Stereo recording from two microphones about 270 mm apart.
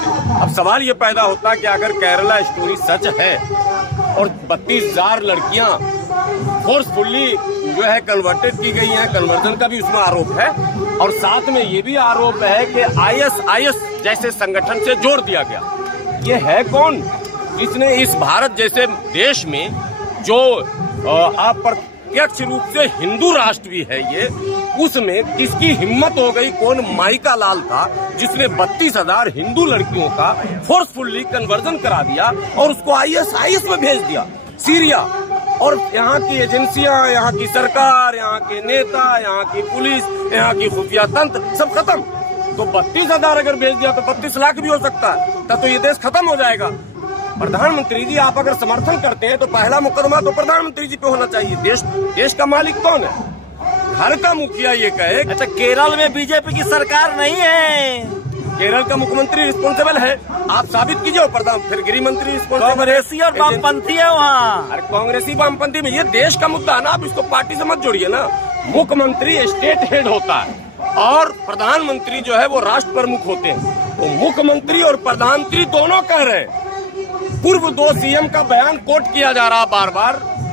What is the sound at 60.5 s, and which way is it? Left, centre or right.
A man's voice, centre.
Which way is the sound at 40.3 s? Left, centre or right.
Centre.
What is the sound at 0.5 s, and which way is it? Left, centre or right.
A man's voice, centre.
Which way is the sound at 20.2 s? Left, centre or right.
Centre.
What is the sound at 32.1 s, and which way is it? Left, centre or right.
Speech, centre.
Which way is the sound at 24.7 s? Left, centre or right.
Centre.